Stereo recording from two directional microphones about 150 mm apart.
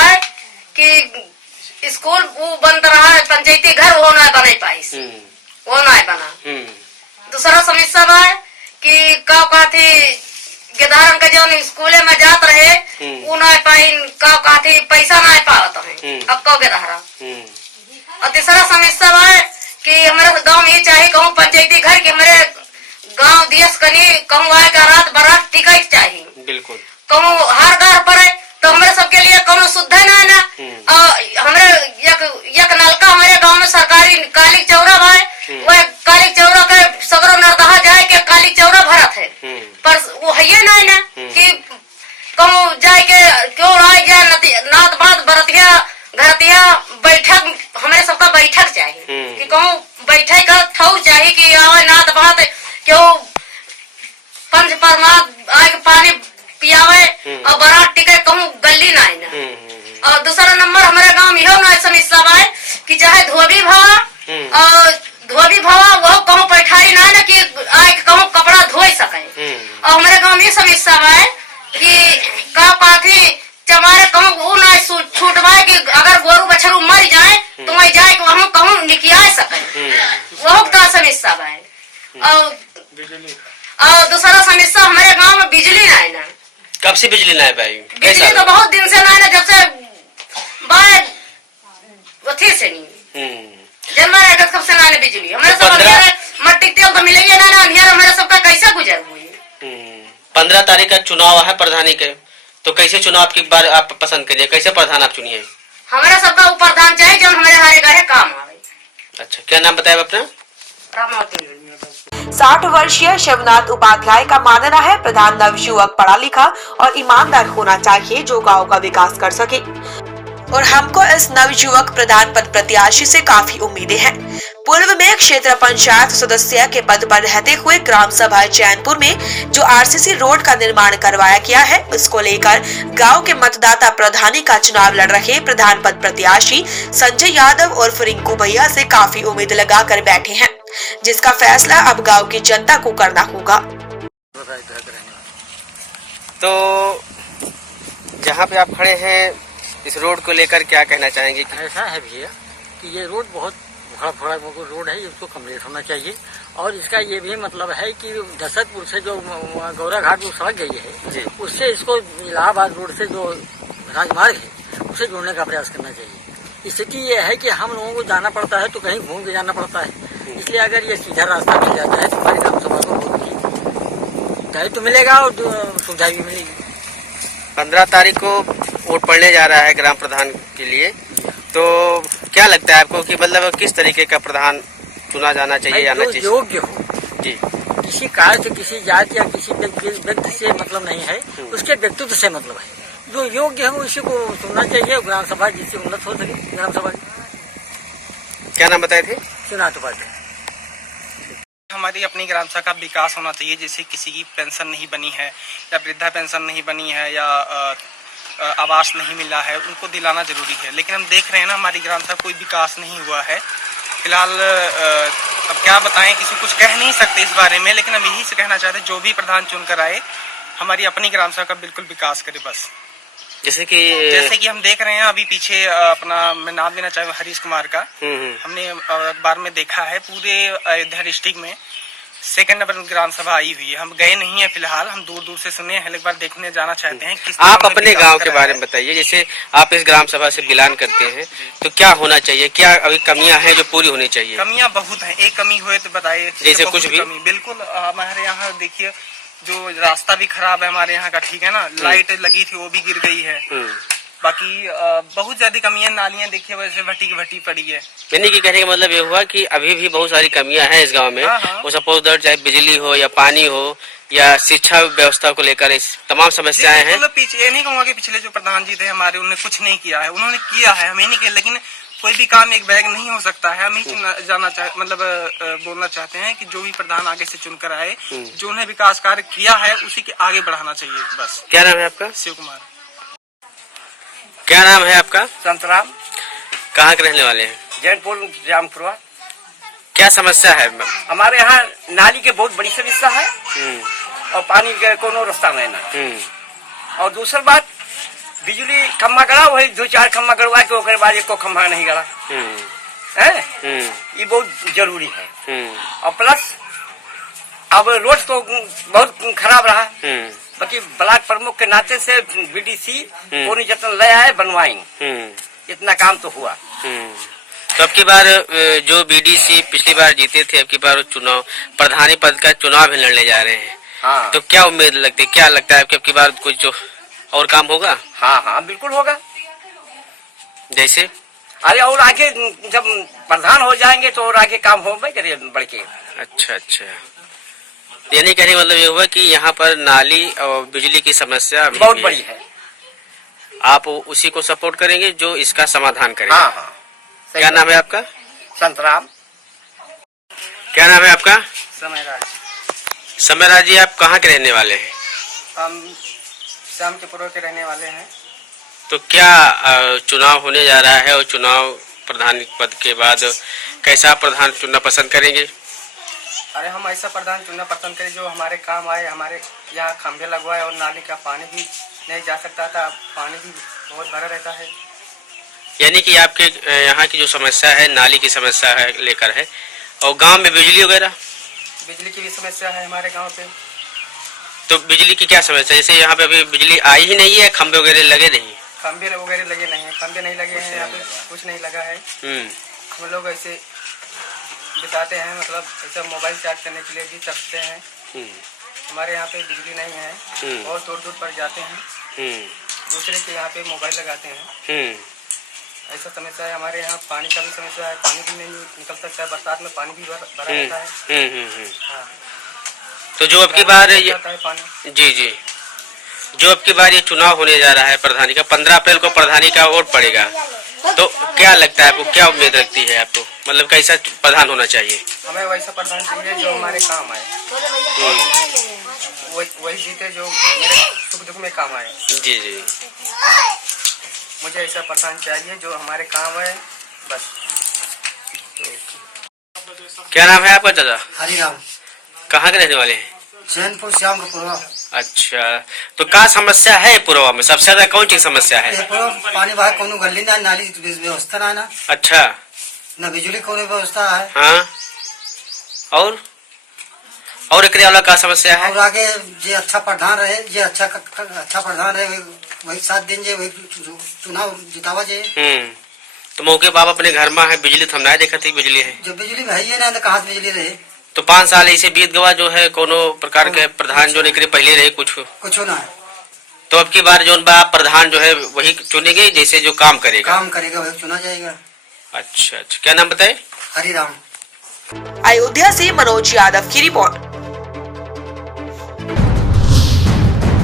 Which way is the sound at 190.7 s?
10° right (ahead or behind).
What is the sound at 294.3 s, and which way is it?
A man's voice, 15° right (ahead or behind).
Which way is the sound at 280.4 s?
15° right (ahead or behind).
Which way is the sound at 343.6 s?
5° right (ahead or behind).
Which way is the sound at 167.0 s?
5° right (ahead or behind).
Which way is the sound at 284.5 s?
5° right (ahead or behind).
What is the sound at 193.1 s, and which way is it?
Speech, 5° right (ahead or behind).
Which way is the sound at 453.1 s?
25° right (ahead or behind).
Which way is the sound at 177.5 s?
5° right (ahead or behind).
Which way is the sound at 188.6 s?
40° right (ahead or behind).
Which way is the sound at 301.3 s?
Centre (ahead or behind).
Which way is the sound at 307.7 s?
15° right (ahead or behind).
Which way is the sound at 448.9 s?
25° right (ahead or behind).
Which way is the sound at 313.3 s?
5° right (ahead or behind).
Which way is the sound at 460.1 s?
25° right (ahead or behind).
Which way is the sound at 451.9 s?
Centre (ahead or behind).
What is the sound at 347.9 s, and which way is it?
Speech, 5° right (ahead or behind).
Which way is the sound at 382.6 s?
15° right (ahead or behind).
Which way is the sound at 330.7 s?
10° right (ahead or behind).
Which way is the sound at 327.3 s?
5° right (ahead or behind).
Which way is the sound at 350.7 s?
10° right (ahead or behind).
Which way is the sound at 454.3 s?
5° right (ahead or behind).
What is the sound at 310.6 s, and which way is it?
Speech, 15° right (ahead or behind).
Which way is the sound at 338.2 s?
10° right (ahead or behind).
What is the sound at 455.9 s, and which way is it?
Speech, 5° right (ahead or behind).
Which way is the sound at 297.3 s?
10° right (ahead or behind).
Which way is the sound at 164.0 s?
5° right (ahead or behind).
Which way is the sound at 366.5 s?
15° right (ahead or behind).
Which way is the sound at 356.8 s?
10° right (ahead or behind).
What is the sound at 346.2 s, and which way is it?
A man's voice, 10° left (ahead or behind).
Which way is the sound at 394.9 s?
10° right (ahead or behind).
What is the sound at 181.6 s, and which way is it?
Speech, 15° right (ahead or behind).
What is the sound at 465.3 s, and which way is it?
A man's voice, 5° right (ahead or behind).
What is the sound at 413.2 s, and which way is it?
A man's voice, 5° right (ahead or behind).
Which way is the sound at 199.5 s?
15° right (ahead or behind).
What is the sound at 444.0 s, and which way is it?
A man's voice, 15° right (ahead or behind).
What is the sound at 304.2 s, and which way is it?
Speech, 20° right (ahead or behind).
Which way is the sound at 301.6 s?
15° right (ahead or behind).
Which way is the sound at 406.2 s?
15° right (ahead or behind).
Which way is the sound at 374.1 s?
20° right (ahead or behind).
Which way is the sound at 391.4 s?
20° right (ahead or behind).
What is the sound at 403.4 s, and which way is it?
Speech, 15° right (ahead or behind).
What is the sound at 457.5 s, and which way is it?
Speech, 5° right (ahead or behind).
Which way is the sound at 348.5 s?
10° left (ahead or behind).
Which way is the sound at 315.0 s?
5° right (ahead or behind).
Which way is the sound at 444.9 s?
Centre (ahead or behind).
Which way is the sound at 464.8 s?
20° right (ahead or behind).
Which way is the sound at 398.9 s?
15° right (ahead or behind).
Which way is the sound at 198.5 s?
5° right (ahead or behind).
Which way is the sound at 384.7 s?
5° right (ahead or behind).